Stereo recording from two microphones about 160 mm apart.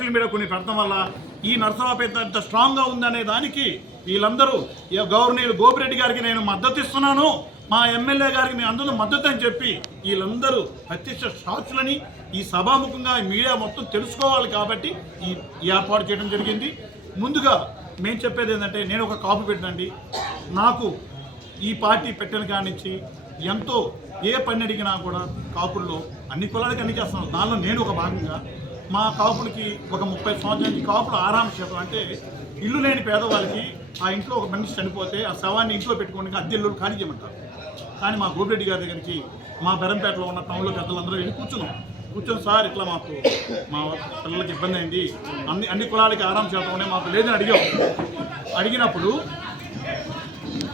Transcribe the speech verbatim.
మీద కొన్ని పెడతాం వల్ల ఈ నరసరావుపేట ఎంత స్ట్రాంగ్గా ఉందనే దానికి వీళ్ళందరూ గవర్నర్ గోపిరెడ్డి గారికి నేను మద్దతు ఇస్తున్నాను, మా ఎమ్మెల్యే గారికి మేము అందరూ మద్దతు అని చెప్పి వీళ్ళందరూ ప్రత్యక్ష సాక్షులని ఈ సభాముఖంగా మీడియా మొత్తం తెలుసుకోవాలి కాబట్టి ఈ ఏర్పాటు చేయడం జరిగింది. ముందుగా మేము చెప్పేది ఏంటంటే, నేను ఒక కాపు పెట్టండి, నాకు ఈ పార్టీ పెట్టిన కాడి నుంచి ఎంతో ఏ పని అడిగినా కూడా కాపుల్లో అన్ని కులాలకి అన్ని చేస్తున్నాను, దానిలో నేను ఒక భాగంగా మా కాపులకి ఒక ముప్పై సంవత్సరాలకి కాపులు ఆరామ శాతం అంటే ఇల్లు లేని పేదవాళ్ళకి ఆ ఇంట్లో ఒక మనిషి చనిపోతే ఆ శవాన్ని ఇంట్లో పెట్టుకోవడానికి అద్దె ఇల్లు ఖాళీ చేయమంటారు. కానీ మా గోపిరెడ్డి గారి దగ్గరికి మా బెరంపేటలో ఉన్న టౌన్లో పెద్దలందరూ వెళ్ళి కూర్చున్నాం. కూర్చొని సార్ ఇట్లా మాకు మా పిల్లలకి ఇబ్బంది అయింది, అన్ని అన్ని కులాలకి ఆరామ శాతం ఉన్నాయి, మాకు లేదని అడిగాం. అడిగినప్పుడు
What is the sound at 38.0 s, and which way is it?
A man's voice, 15° right (ahead or behind).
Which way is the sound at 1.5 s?
15° right (ahead or behind).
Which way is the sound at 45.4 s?
15° right (ahead or behind).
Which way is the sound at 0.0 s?
15° right (ahead or behind).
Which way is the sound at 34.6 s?
10° right (ahead or behind).